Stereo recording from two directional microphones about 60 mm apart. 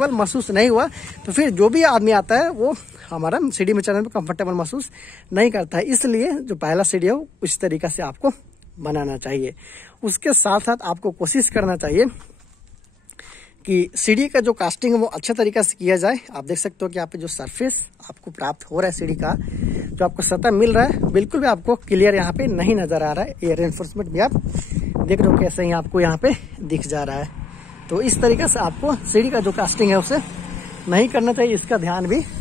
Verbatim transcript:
महसूस नहीं हुआ तो फिर जो भी आदमी आता है वो हमारा सीढ़ी में चढ़ने में कंफर्टेबल महसूस नहीं करता है। इसलिए जो पहला सीढ़ी है उस तरीका से आपको बनाना चाहिए। उसके साथ साथ आपको कोशिश करना चाहिए कि सीढ़ी का जो कास्टिंग है वो अच्छे तरीके से किया जाए। आप देख सकते हो कि यहाँ पे जो सरफेस आपको प्राप्त हो रहा है सीढ़ी का, जो आपको सतह मिल रहा है, बिल्कुल भी आपको क्लियर यहाँ पे नहीं नजर आ रहा है। ये रेनफोर्समेंट भी आप देख रहे हो कैसे ही आपको यहाँ पे दिख जा रहा है। तो इस तरीके से आपको सीढ़ी का जो कास्टिंग है उसे नहीं करना चाहिए, इसका ध्यान भी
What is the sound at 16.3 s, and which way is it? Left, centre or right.
Speech, centre.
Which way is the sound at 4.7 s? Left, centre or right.
Right.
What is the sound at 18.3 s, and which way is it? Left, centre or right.
Speech, right.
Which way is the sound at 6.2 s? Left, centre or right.
Right.